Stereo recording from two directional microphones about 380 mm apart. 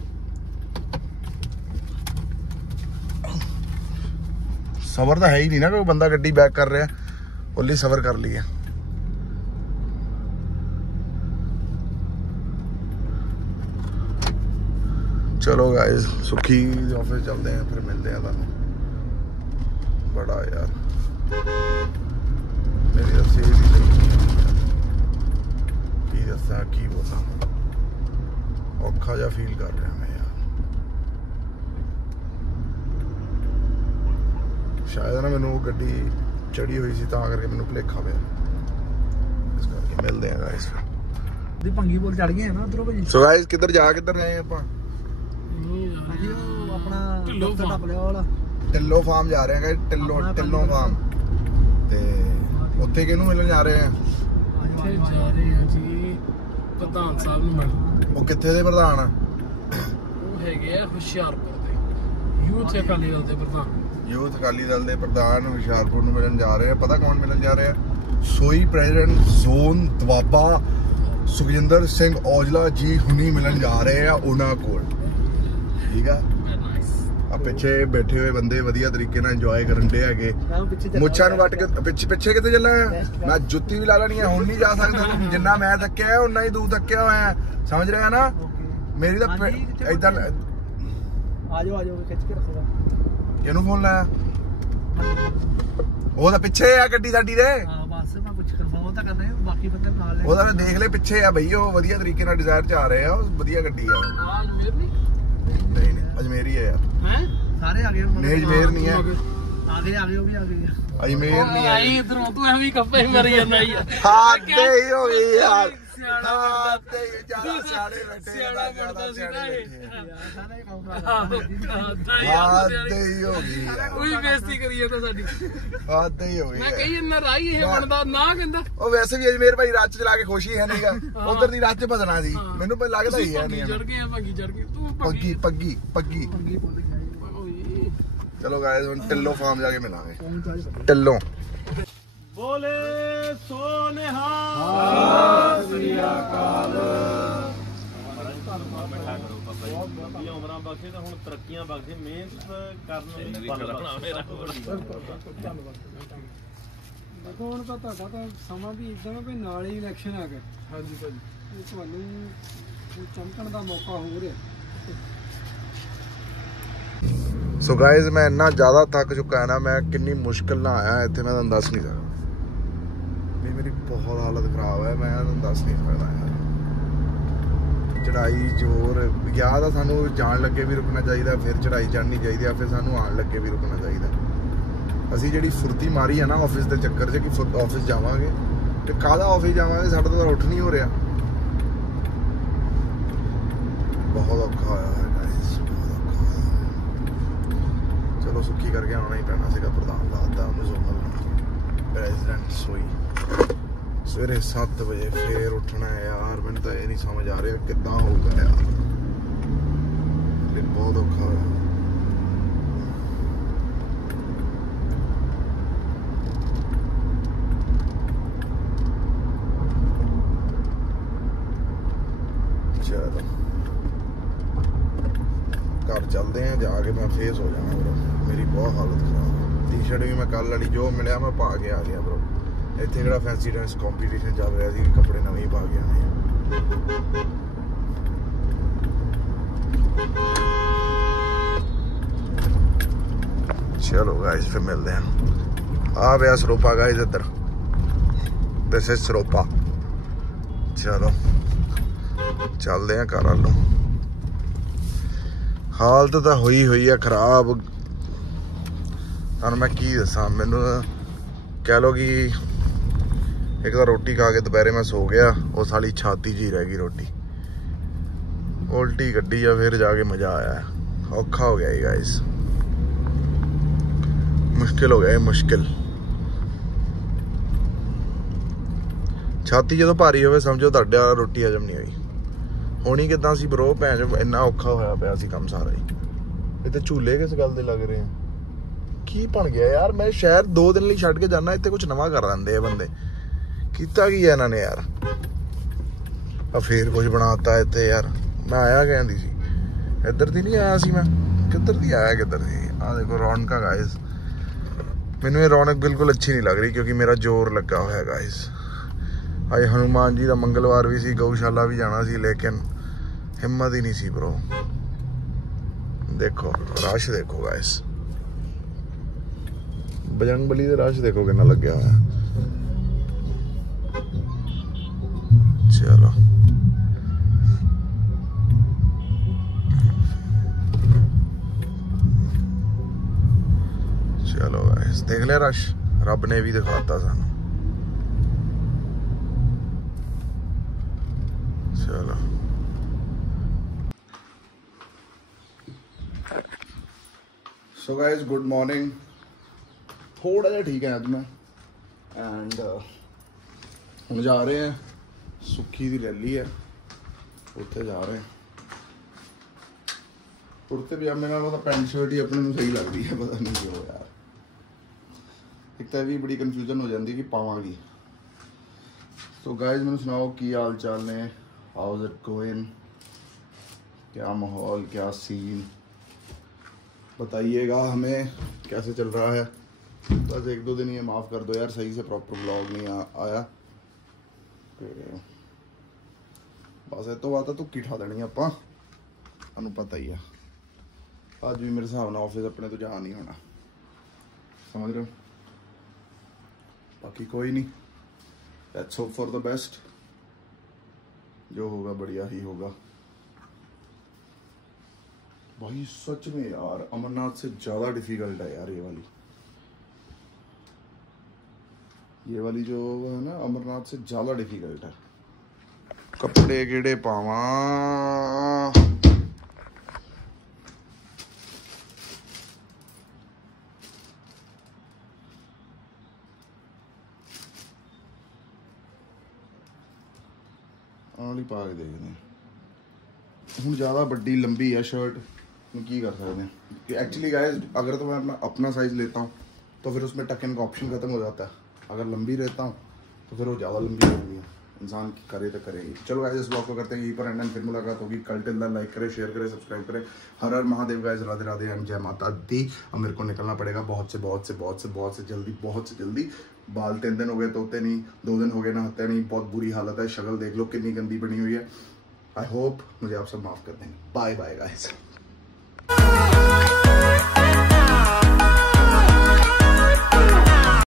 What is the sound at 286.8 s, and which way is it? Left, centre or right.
Speech, centre.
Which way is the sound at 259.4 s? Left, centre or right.
Centre.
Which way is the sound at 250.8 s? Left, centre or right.
Centre.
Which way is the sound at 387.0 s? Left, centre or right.
Centre.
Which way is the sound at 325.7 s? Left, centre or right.
Centre.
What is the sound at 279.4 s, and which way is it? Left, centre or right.
Speech, centre.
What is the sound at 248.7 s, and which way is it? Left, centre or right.
Speech, centre.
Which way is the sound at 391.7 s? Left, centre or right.
Centre.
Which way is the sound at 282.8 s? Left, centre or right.
Centre.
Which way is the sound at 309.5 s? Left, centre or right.
Centre.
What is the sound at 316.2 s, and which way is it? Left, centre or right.
Speech, centre.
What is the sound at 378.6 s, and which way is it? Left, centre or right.
Speech, centre.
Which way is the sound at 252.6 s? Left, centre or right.
Centre.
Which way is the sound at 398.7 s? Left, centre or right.
Centre.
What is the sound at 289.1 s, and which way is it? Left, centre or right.
Speech, right.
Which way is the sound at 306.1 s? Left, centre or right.
Centre.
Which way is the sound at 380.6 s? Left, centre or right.
Centre.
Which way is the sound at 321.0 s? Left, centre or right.
Right.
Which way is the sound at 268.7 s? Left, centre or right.
Centre.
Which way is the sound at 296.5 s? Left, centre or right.
Centre.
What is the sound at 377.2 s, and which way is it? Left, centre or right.
Speech, centre.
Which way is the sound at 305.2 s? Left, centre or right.
Centre.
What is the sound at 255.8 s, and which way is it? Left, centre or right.
Speech, centre.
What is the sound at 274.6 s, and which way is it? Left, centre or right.
Speech, centre.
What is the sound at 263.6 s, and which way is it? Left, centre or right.
Speech, centre.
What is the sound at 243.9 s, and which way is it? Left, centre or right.
Speech, centre.